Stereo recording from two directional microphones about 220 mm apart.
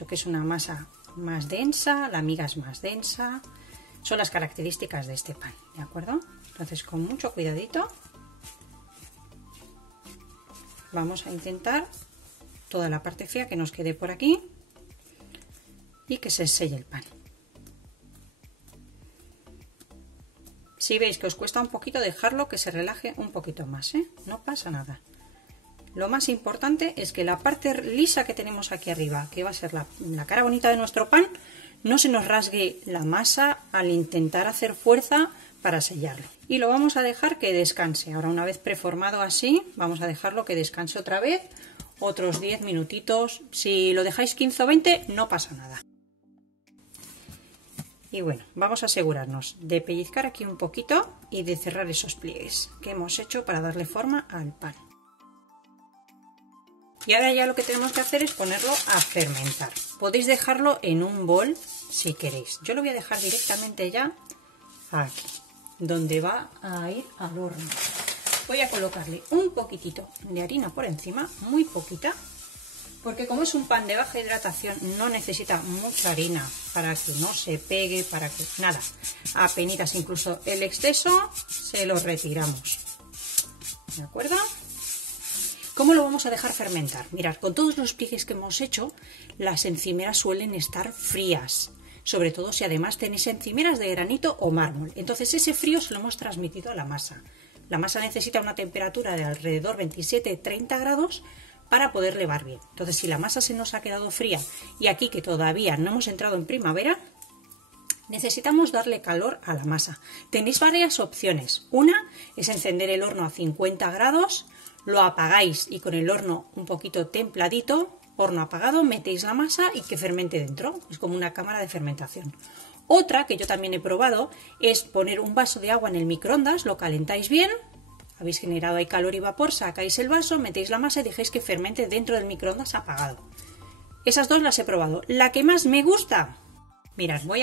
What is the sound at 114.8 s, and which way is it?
Speech, 45° right (ahead or behind).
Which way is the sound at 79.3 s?
45° right (ahead or behind).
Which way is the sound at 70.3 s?
50° right (ahead or behind).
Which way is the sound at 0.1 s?
40° right (ahead or behind).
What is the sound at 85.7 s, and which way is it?
Speech, 40° right (ahead or behind).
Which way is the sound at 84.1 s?
40° right (ahead or behind).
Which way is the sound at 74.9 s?
45° right (ahead or behind).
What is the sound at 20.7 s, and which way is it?
Speech, 40° right (ahead or behind).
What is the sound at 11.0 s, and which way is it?
Speech, 40° right (ahead or behind).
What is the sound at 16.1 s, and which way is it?
Speech, 40° right (ahead or behind).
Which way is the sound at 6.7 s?
40° right (ahead or behind).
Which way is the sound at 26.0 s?
40° right (ahead or behind).